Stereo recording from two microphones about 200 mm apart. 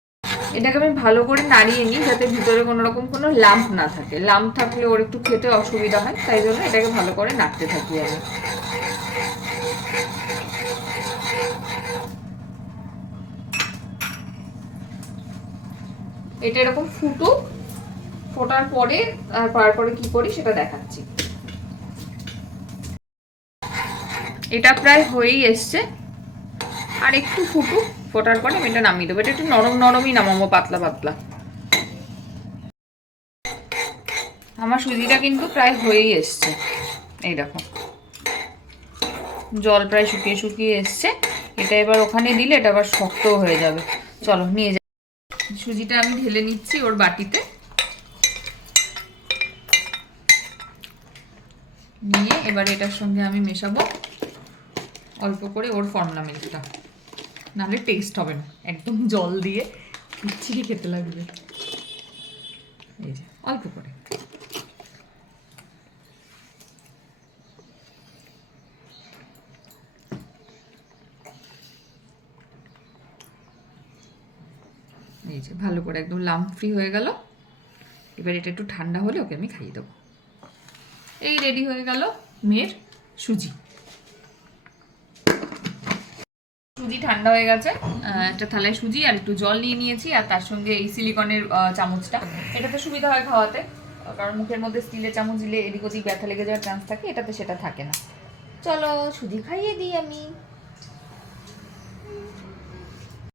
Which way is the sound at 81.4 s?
50° right (ahead or behind).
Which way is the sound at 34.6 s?
Centre (ahead or behind).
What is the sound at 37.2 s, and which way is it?
A woman's voice, 5° left (ahead or behind).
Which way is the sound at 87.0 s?
50° right (ahead or behind).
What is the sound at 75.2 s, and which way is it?
Speech, 50° right (ahead or behind).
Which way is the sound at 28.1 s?
Centre (ahead or behind).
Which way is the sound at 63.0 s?
50° right (ahead or behind).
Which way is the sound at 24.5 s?
5° right (ahead or behind).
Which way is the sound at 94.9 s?
15° right (ahead or behind).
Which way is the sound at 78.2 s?
50° right (ahead or behind).